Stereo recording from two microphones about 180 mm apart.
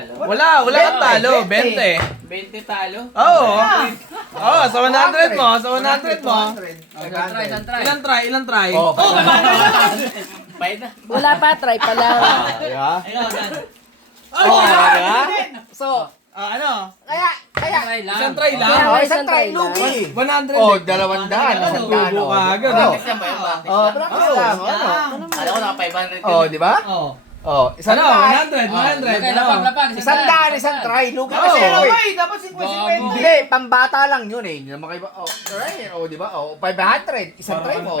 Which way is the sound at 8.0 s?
15° right (ahead or behind).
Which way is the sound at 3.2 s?
Centre (ahead or behind).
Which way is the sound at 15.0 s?
5° left (ahead or behind).